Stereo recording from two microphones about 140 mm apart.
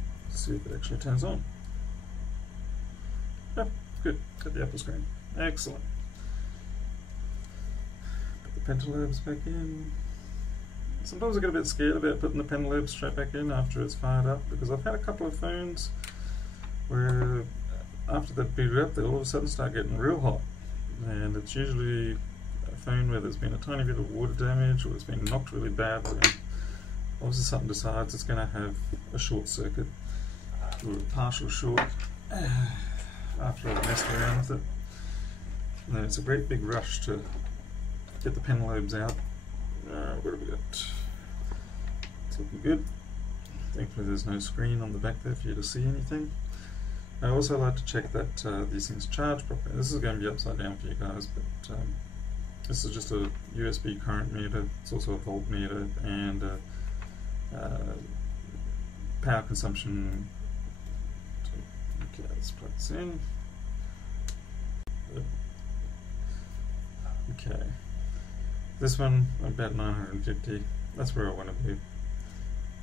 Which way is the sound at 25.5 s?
5° left (ahead or behind).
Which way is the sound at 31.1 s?
15° left (ahead or behind).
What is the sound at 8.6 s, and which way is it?
Speech, 15° right (ahead or behind).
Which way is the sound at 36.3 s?
10° left (ahead or behind).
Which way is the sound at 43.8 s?
Centre (ahead or behind).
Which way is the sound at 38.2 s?
10° left (ahead or behind).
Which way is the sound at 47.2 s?
5° right (ahead or behind).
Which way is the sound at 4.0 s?
5° left (ahead or behind).